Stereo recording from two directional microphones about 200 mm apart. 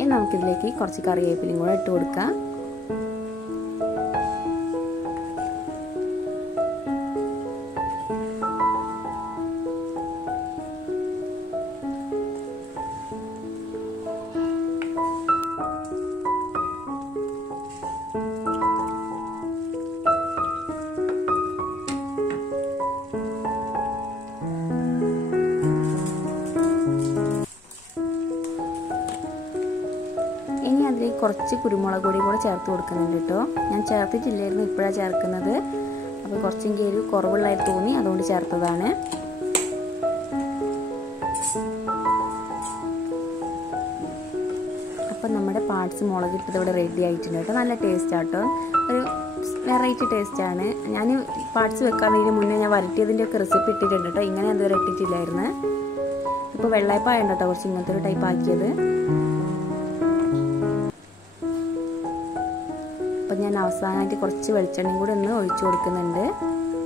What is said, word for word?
നമുക്കിതിലേക്ക് കുറച്ച് കറിവേപ്പിലയും കൂടെ ഇട്ട് കൊടുക്കാം. ഇനി അതിലേക്ക് കുറച്ച് കുരുമുളക് പൊടി കൂടെ ചേർത്ത് കൊടുക്കുന്നുണ്ട് കേട്ടോ. ഞാൻ ചേർത്തിട്ടില്ലായിരുന്നു, ഇപ്പോഴാണ് ചേർക്കുന്നത്. അപ്പോൾ കുറച്ചെങ്കിൽ എരിവ് കുറവുള്ളതായിട്ട് തോന്നി, അതുകൊണ്ട് ചേർത്തതാണ്. അപ്പം നമ്മുടെ പാർട്സ് മുളക് ഇട്ടത് ഇവിടെ റെഡി ആയിട്ടുണ്ട് കേട്ടോ. നല്ല ടേസ്റ്റ് ആട്ടോ, ഒരു വെറൈറ്റി ടേസ്റ്റാണ്. ഞാൻ പാർട്സ് വെക്കാറുള്ളതിന് മുന്നേ ഞാൻ വരട്ടിയതിൻ്റെ ഒക്കെ റെസിപ്പി ഇട്ടിട്ടുണ്ട് കേട്ടോ. ഇങ്ങനെ അതുവരെ ഇട്ടിട്ടില്ലായിരുന്നു. ഇപ്പോൾ വെള്ളയപ്പായുണ്ട് കേട്ടോ, കുറച്ച് ഇങ്ങനത്തെ ഒരു ടൈപ്പ് ആക്കിയത്. അപ്പം ഞാൻ അവസാനമായിട്ട് കുറച്ച് വെളിച്ചെണ്ണയും കൂടി ഒന്ന് ഒഴിച്ചു കൊടുക്കുന്നുണ്ട്.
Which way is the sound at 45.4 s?
15° left (ahead or behind).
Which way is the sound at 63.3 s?
15° left (ahead or behind).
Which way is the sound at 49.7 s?
15° left (ahead or behind).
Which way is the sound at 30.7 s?
10° left (ahead or behind).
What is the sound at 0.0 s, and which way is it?
Speech, 15° left (ahead or behind).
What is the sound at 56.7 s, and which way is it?
Speech, 15° left (ahead or behind).